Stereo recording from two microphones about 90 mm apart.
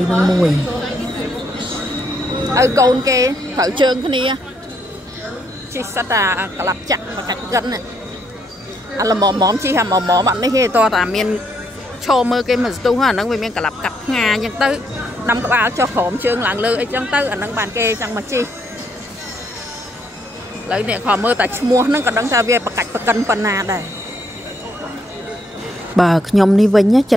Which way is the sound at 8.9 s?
40° right (ahead or behind).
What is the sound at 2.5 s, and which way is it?
A woman's voice, 35° right (ahead or behind).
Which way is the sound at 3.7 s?
60° right (ahead or behind).